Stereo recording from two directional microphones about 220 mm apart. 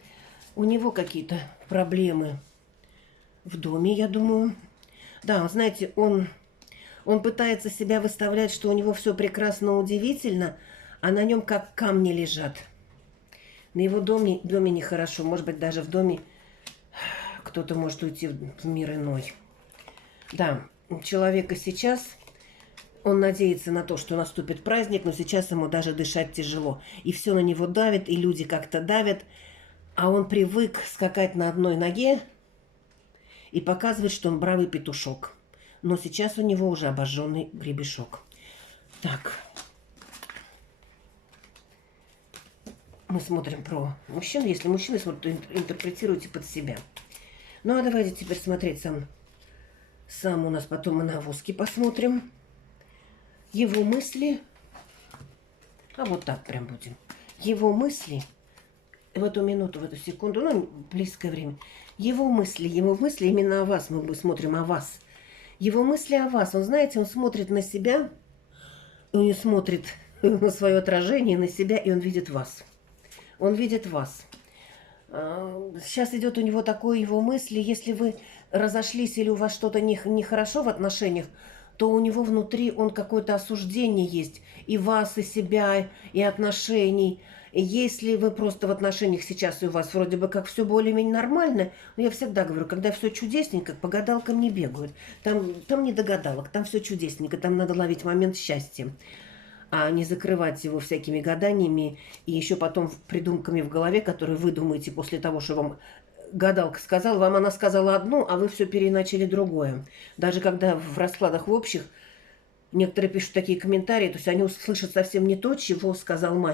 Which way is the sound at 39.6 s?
10° left (ahead or behind).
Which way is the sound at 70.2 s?
40° left (ahead or behind).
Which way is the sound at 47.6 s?
40° left (ahead or behind).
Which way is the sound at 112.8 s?
40° left (ahead or behind).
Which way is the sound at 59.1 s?
45° left (ahead or behind).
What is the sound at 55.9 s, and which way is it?
Speech, 40° left (ahead or behind).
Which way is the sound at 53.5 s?
40° left (ahead or behind).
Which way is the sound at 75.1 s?
45° left (ahead or behind).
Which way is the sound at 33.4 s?
35° left (ahead or behind).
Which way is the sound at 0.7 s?
45° left (ahead or behind).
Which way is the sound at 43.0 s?
40° left (ahead or behind).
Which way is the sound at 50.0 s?
40° left (ahead or behind).